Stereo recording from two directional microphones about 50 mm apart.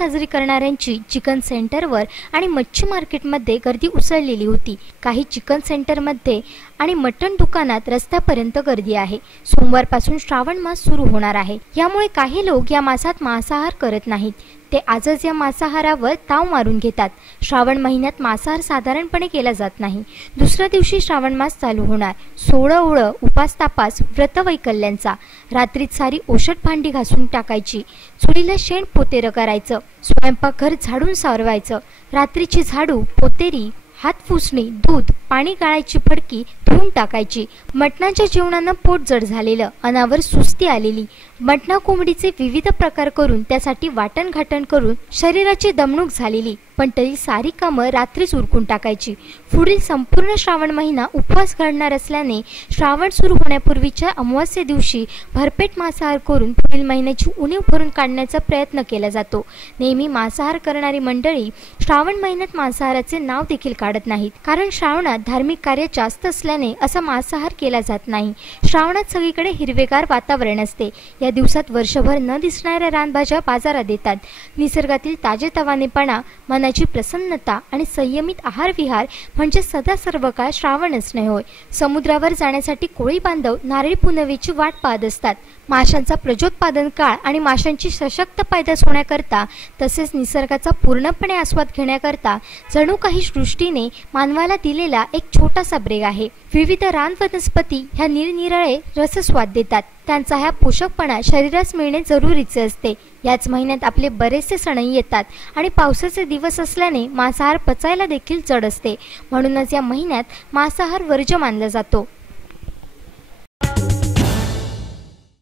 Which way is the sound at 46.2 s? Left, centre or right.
Right.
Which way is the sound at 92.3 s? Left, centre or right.
Right.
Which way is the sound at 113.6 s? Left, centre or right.
Centre.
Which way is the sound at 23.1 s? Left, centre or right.
Right.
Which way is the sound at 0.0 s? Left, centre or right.
Right.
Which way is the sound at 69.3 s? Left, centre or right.
Right.